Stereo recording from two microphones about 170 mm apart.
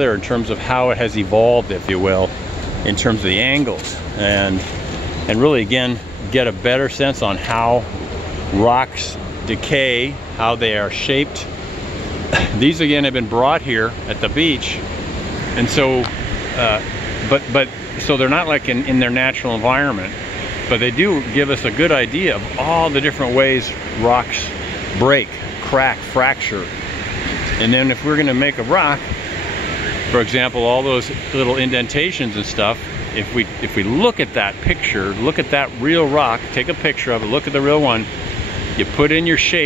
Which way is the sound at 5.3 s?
5° left (ahead or behind).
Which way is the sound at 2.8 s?
25° right (ahead or behind).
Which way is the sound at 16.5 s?
10° left (ahead or behind).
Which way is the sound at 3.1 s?
10° right (ahead or behind).